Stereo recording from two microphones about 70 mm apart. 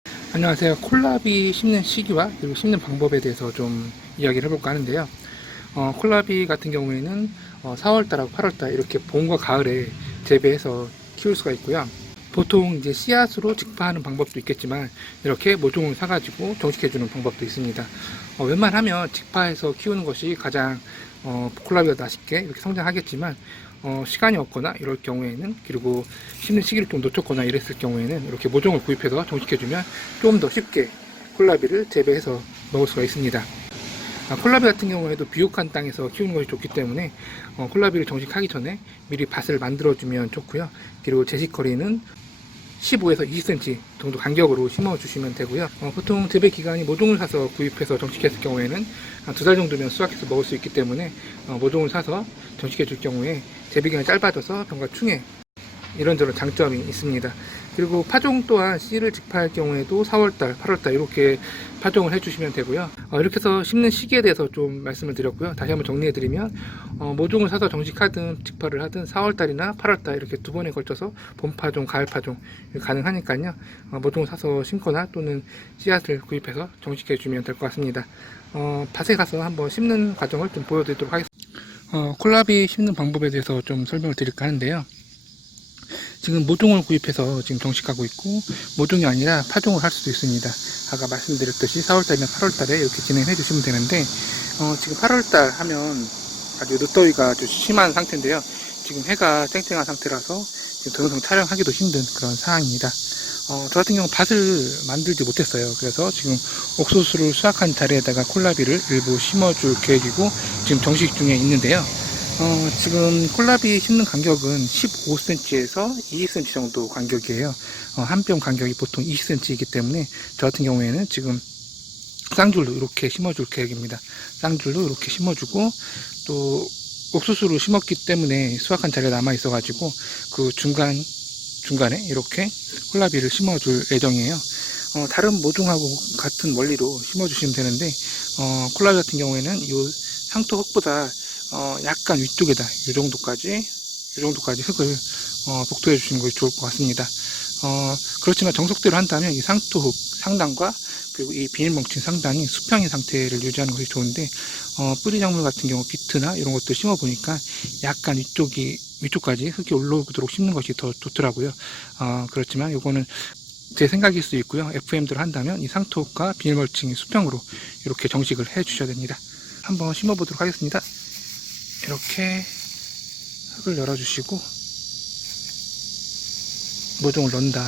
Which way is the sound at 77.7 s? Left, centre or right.
Left.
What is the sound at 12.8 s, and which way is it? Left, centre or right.
Speech, left.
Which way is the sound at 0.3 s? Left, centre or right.
Left.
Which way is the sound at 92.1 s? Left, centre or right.
Left.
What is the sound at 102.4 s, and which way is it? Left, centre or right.
Speech, left.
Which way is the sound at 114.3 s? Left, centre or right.
Left.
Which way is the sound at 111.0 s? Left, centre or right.
Centre.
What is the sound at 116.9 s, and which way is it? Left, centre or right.
Speech, left.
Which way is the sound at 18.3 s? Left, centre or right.
Left.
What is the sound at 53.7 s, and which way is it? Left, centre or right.
Speech, left.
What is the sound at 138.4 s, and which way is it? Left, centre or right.
Speech, centre.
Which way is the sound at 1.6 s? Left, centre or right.
Left.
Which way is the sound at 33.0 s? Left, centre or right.
Left.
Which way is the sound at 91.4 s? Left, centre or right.
Left.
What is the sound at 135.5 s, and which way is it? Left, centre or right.
Speech, left.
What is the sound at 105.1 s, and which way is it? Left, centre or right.
Cricket, left.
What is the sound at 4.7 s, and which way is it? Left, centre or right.
Speech, left.